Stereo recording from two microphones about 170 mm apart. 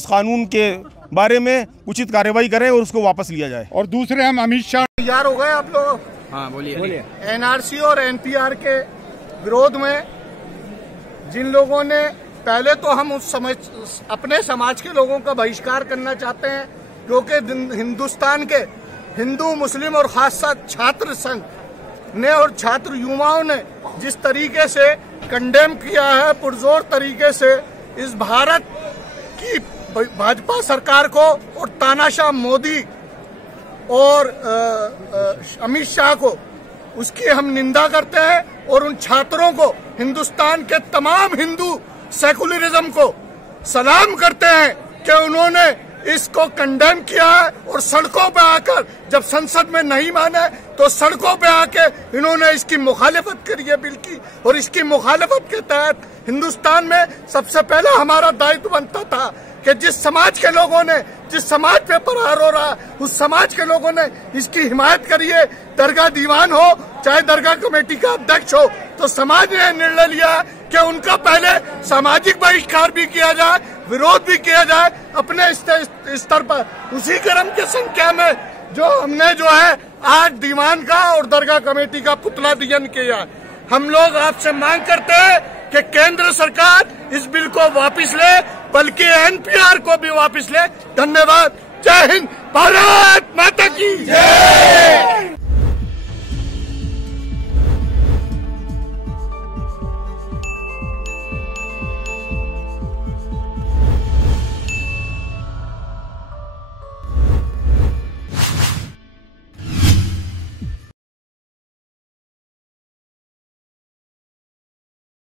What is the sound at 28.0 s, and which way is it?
Speech, centre (ahead or behind).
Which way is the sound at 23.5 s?
10° left (ahead or behind).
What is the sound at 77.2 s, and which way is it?
A man's voice, centre (ahead or behind).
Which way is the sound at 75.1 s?
15° left (ahead or behind).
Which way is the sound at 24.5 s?
Centre (ahead or behind).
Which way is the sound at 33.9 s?
5° left (ahead or behind).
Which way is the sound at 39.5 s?
Centre (ahead or behind).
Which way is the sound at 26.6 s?
10° left (ahead or behind).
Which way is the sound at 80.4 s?
15° left (ahead or behind).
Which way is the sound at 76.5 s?
20° left (ahead or behind).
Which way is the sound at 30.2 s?
5° left (ahead or behind).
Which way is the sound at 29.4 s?
Centre (ahead or behind).